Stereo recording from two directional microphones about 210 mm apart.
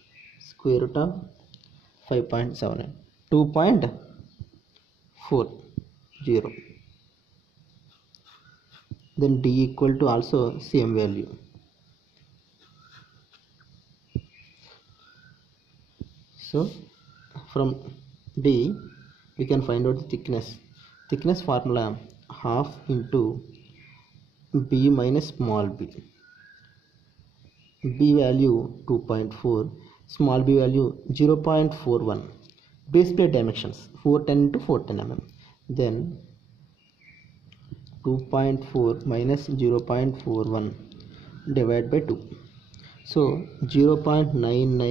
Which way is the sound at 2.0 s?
30° left (ahead or behind).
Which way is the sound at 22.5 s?
20° left (ahead or behind).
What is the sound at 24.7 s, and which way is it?
Speech, 15° left (ahead or behind).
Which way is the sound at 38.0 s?
20° left (ahead or behind).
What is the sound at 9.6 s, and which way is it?
Speech, 25° left (ahead or behind).